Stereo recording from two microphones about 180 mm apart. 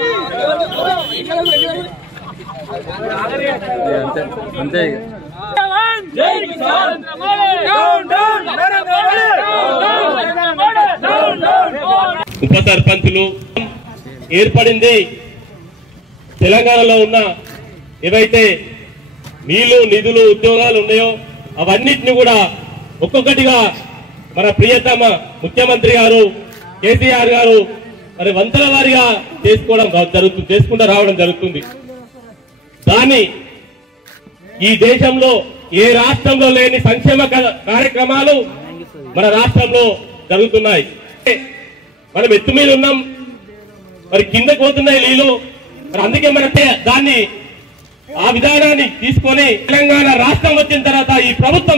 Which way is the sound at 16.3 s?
35° right (ahead or behind).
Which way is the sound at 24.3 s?
55° right (ahead or behind).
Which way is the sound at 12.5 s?
65° right (ahead or behind).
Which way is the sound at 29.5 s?
30° right (ahead or behind).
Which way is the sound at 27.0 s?
55° right (ahead or behind).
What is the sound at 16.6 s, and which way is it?
A man's voice, 50° right (ahead or behind).